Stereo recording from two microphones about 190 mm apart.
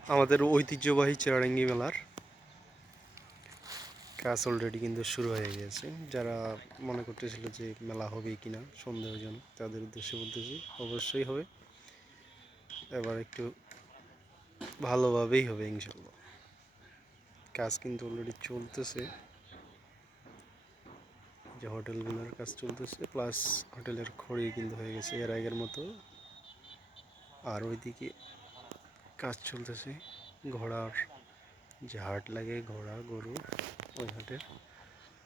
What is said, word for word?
আমাদের ঐতিহ্যবাহী চিরাঙ্গি মেলার কাজ অলরেডি কিন্তু শুরু হয়ে গেছে। যারা মনে করতেছিল যে মেলা হবে কিনা সন্দেহজনক, তাদের উদ্দেশ্যে বলতেছি অবশ্যই হবে। এবার একটু ভালোভাবেই হবে ইনশাল্লাহ। কাজ কিন্তু অলরেডি চলতেছে, যে হোটেলগুলোর কাজ চলতেছে, প্লাস হোটেলের খড়ি কিন্তু হয়ে গেছে এর আগের মতো। আর ওইদিকে কাজ চলতেছে ঘোড়ার যে হাট লাগে, ঘোড়া গরু, ওই হাটের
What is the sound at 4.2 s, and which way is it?
Speech, centre (ahead or behind).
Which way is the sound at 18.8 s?
5° left (ahead or behind).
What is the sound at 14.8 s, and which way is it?
Speech, 5° left (ahead or behind).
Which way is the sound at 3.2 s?
15° right (ahead or behind).